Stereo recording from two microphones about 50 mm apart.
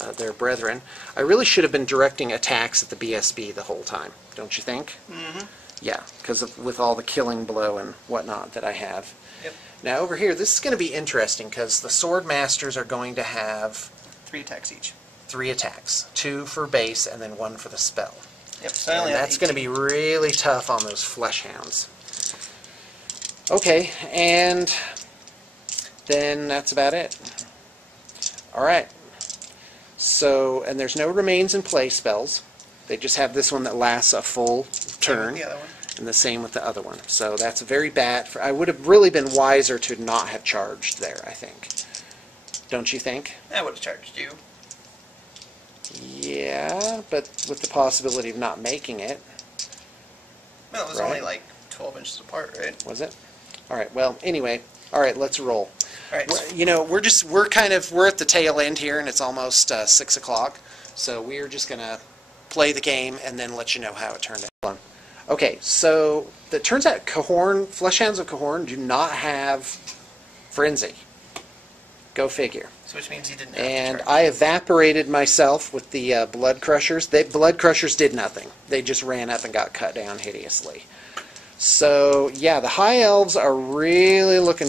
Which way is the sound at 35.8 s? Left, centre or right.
Right.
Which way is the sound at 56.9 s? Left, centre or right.
Centre.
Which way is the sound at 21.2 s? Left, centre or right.
Centre.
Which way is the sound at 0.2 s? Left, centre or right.
Centre.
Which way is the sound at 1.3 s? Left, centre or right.
Right.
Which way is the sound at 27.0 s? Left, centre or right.
Centre.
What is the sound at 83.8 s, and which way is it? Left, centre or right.
Speech, centre.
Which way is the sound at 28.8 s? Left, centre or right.
Centre.